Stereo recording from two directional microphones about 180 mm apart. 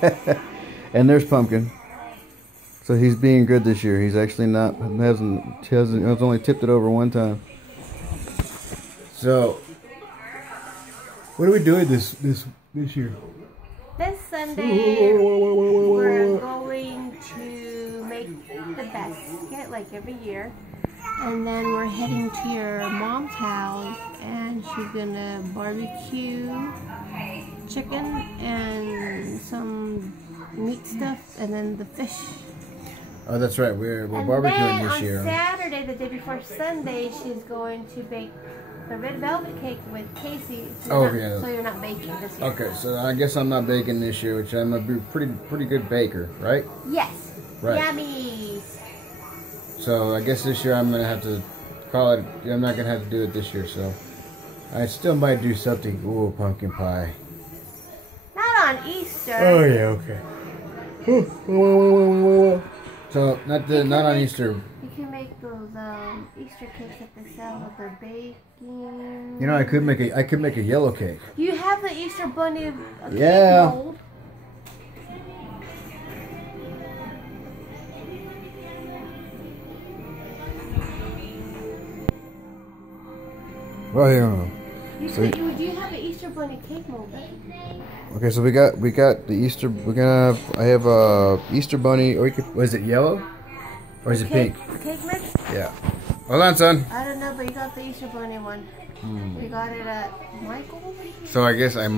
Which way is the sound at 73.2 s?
15° right (ahead or behind).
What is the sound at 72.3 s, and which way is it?
A woman's voice, 5° left (ahead or behind).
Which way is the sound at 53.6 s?
10° right (ahead or behind).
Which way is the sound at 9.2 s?
15° right (ahead or behind).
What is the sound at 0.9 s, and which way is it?
Speech, 5° right (ahead or behind).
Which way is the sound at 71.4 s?
5° left (ahead or behind).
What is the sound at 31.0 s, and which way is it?
A woman's voice, 15° right (ahead or behind).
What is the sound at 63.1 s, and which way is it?
Speech, 30° right (ahead or behind).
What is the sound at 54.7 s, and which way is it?
Speech, 25° right (ahead or behind).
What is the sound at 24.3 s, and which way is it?
A woman's voice, 25° right (ahead or behind).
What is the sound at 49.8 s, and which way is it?
Speech, 25° right (ahead or behind).